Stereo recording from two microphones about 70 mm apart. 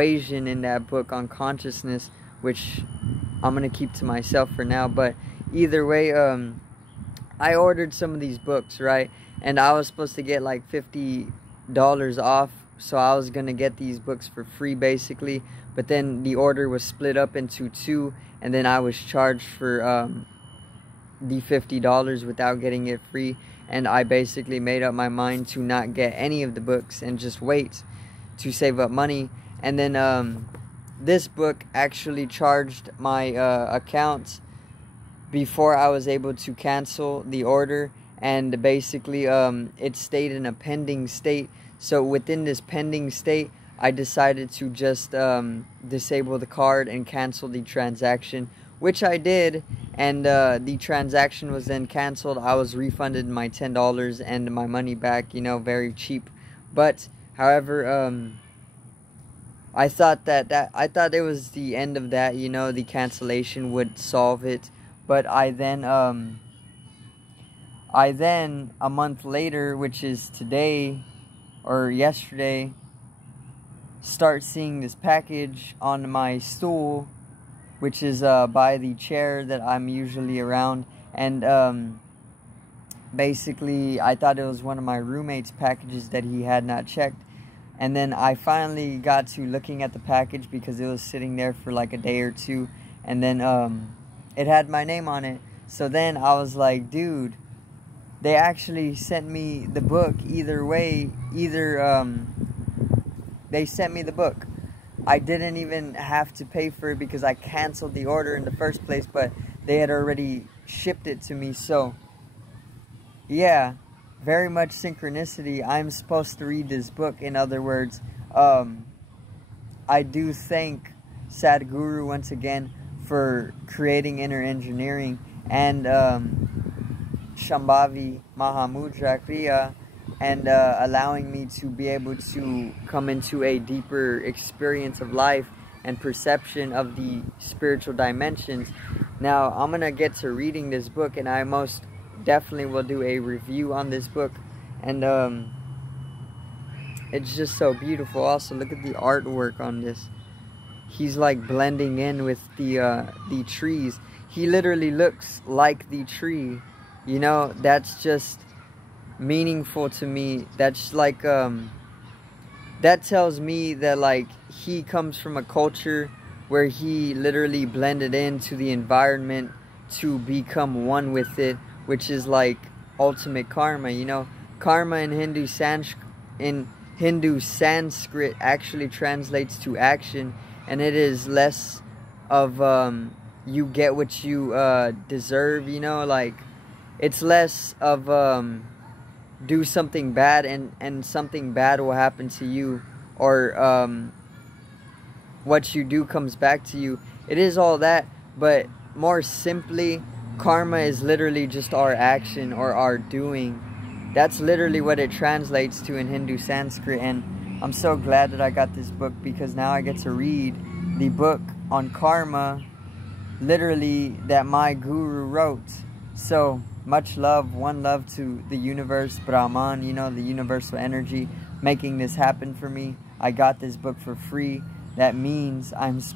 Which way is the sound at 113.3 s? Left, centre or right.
Right.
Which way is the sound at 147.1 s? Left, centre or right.
Centre.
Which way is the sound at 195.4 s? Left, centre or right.
Centre.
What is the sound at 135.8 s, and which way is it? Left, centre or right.
Speech, right.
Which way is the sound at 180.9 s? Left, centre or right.
Centre.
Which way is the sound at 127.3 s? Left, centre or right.
Right.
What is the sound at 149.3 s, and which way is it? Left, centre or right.
Speech, centre.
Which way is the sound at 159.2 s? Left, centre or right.
Right.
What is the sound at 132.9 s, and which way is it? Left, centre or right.
Speech, right.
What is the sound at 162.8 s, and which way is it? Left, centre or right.
Speech, centre.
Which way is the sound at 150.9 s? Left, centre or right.
Centre.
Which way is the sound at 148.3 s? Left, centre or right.
Centre.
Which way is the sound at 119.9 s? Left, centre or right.
Right.